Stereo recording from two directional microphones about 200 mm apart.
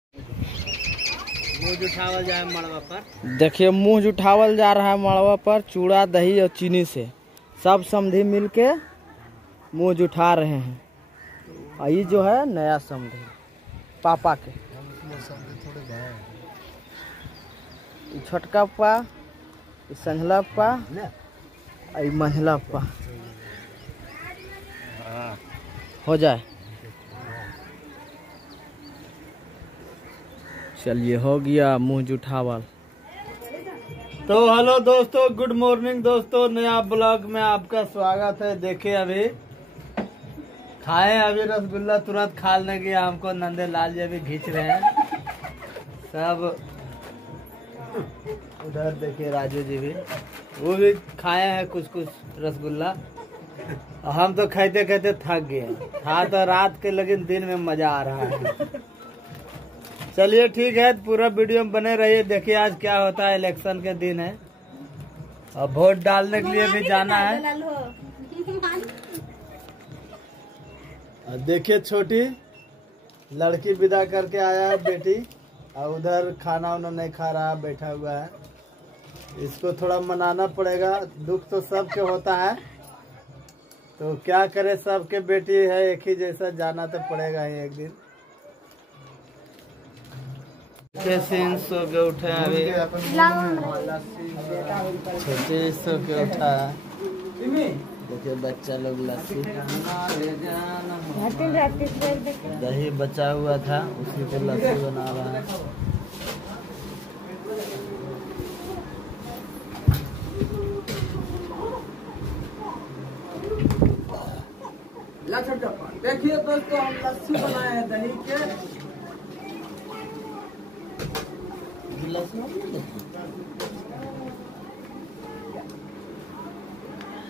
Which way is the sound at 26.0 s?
5° right (ahead or behind).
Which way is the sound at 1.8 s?
20° right (ahead or behind).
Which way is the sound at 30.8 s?
Centre (ahead or behind).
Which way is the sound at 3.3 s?
Centre (ahead or behind).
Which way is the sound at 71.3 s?
25° right (ahead or behind).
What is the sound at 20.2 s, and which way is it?
Speech, 10° left (ahead or behind).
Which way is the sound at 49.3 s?
5° left (ahead or behind).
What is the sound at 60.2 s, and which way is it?
A man's voice, 10° right (ahead or behind).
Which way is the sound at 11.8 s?
5° right (ahead or behind).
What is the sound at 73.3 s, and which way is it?
Speech, 20° right (ahead or behind).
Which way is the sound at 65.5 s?
5° right (ahead or behind).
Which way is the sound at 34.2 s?
Centre (ahead or behind).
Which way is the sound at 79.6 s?
15° right (ahead or behind).